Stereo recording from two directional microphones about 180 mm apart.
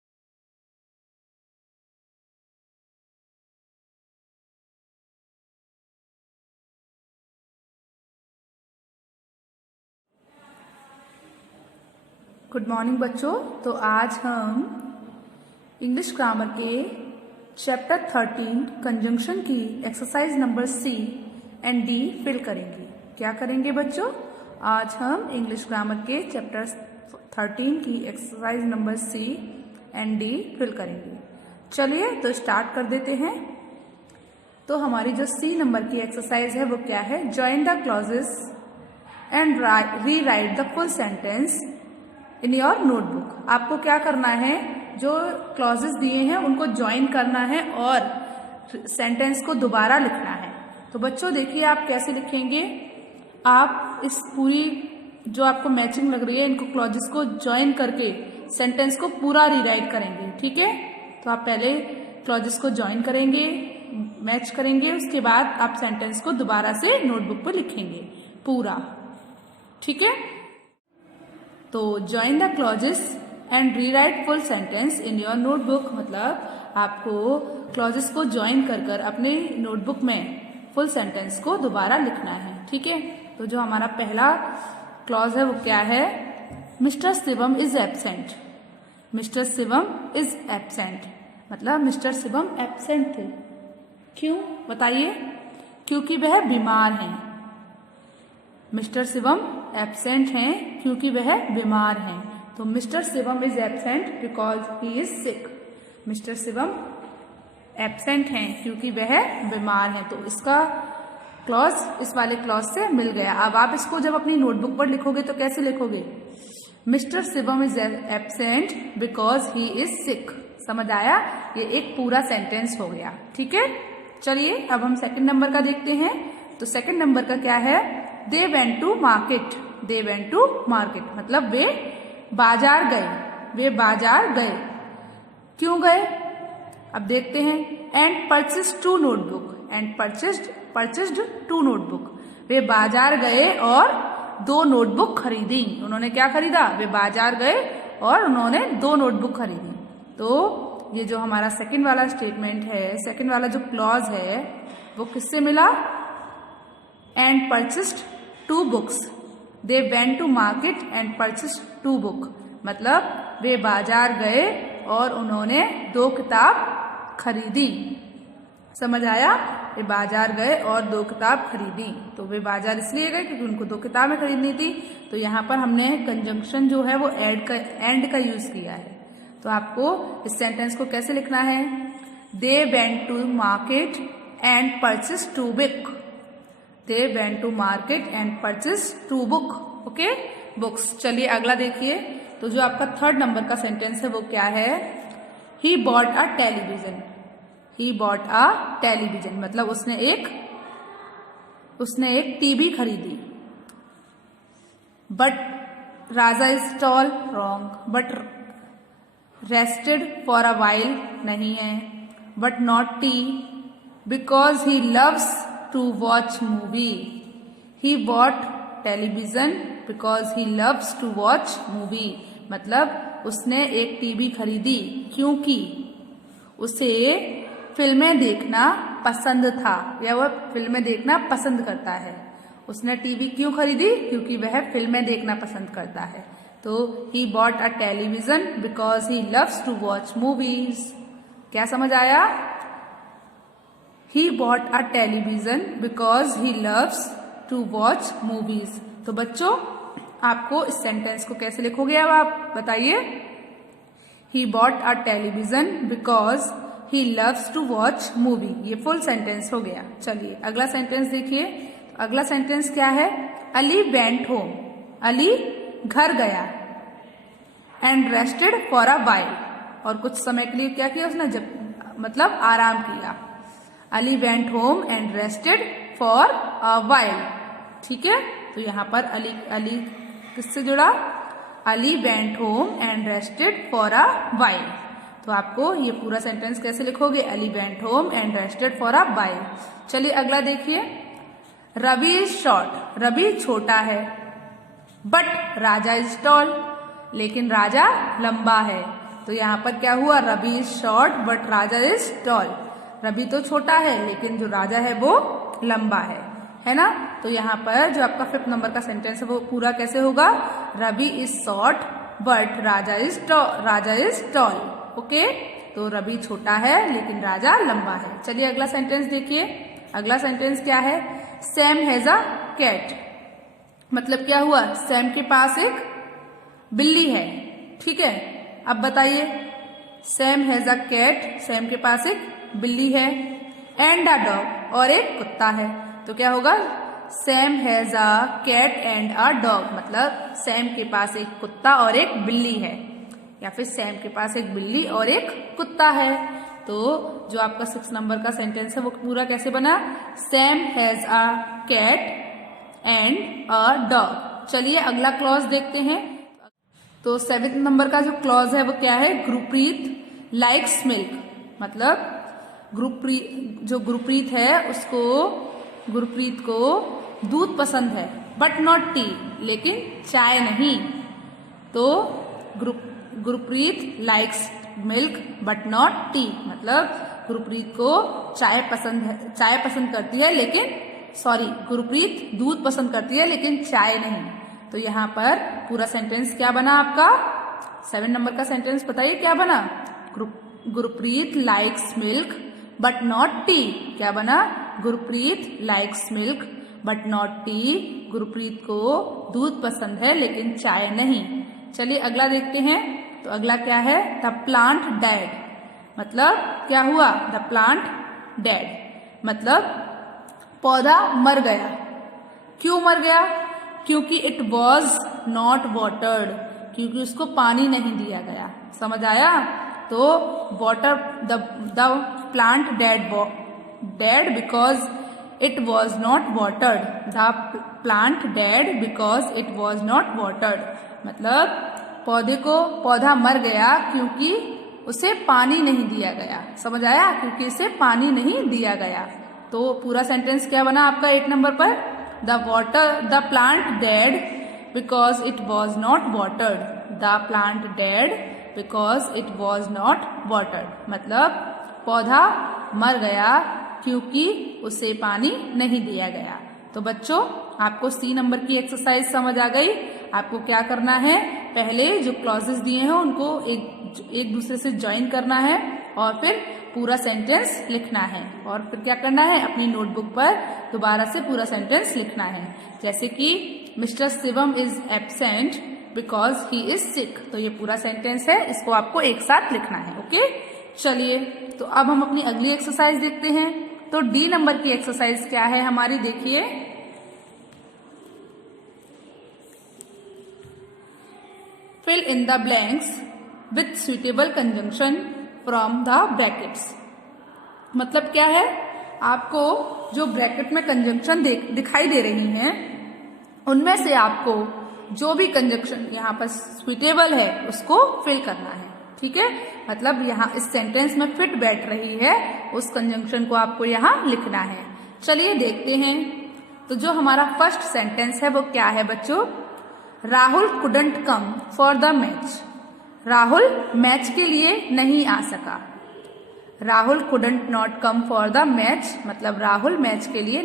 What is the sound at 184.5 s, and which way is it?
A woman's voice, 15° left (ahead or behind).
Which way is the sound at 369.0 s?
25° left (ahead or behind).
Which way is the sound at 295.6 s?
20° left (ahead or behind).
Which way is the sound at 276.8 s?
15° left (ahead or behind).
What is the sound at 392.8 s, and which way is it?
A woman's voice, 20° left (ahead or behind).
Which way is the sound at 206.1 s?
20° left (ahead or behind).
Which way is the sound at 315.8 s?
20° left (ahead or behind).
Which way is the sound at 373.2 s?
25° left (ahead or behind).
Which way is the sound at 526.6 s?
15° left (ahead or behind).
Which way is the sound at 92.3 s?
35° left (ahead or behind).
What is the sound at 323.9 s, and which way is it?
A woman's voice, 20° left (ahead or behind).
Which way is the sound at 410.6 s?
20° left (ahead or behind).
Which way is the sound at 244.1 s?
20° left (ahead or behind).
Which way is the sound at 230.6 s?
15° left (ahead or behind).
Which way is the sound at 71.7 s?
25° left (ahead or behind).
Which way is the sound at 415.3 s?
25° left (ahead or behind).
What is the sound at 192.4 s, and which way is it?
A woman's voice, 25° left (ahead or behind).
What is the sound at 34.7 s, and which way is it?
A woman's voice, 20° left (ahead or behind).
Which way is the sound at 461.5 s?
25° left (ahead or behind).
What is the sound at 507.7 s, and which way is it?
A man's voice, 15° left (ahead or behind).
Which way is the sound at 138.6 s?
20° left (ahead or behind).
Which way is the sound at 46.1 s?
20° left (ahead or behind).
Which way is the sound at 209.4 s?
20° left (ahead or behind).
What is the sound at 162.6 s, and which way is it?
A woman's voice, 15° left (ahead or behind).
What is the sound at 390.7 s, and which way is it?
A woman's voice, 20° left (ahead or behind).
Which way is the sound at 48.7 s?
15° left (ahead or behind).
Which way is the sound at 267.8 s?
20° left (ahead or behind).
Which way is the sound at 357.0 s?
20° left (ahead or behind).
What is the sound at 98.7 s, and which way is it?
A woman's voice, 20° left (ahead or behind).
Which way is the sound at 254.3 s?
15° left (ahead or behind).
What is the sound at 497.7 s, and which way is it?
A woman's voice, 25° left (ahead or behind).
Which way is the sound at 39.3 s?
15° left (ahead or behind).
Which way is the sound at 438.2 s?
20° left (ahead or behind).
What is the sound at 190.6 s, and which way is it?
A woman's voice, 5° right (ahead or behind).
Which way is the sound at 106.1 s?
15° left (ahead or behind).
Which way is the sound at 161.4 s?
20° left (ahead or behind).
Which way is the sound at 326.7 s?
20° left (ahead or behind).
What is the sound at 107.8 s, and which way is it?
A woman's voice, 10° left (ahead or behind).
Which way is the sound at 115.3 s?
20° left (ahead or behind).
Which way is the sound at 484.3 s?
15° left (ahead or behind).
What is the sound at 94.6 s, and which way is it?
A woman's voice, 25° left (ahead or behind).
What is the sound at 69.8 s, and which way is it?
A woman's voice, 25° left (ahead or behind).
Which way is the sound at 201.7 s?
20° left (ahead or behind).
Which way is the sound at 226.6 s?
20° left (ahead or behind).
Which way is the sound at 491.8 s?
25° left (ahead or behind).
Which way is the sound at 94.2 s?
45° left (ahead or behind).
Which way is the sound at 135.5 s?
15° left (ahead or behind).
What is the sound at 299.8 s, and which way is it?
A woman's voice, 15° left (ahead or behind).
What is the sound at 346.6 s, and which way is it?
A woman's voice, 25° left (ahead or behind).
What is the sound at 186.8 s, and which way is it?
A woman's voice, 15° left (ahead or behind).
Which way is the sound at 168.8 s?
15° left (ahead or behind).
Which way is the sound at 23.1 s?
15° left (ahead or behind).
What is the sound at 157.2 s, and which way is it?
A woman's voice, 20° left (ahead or behind).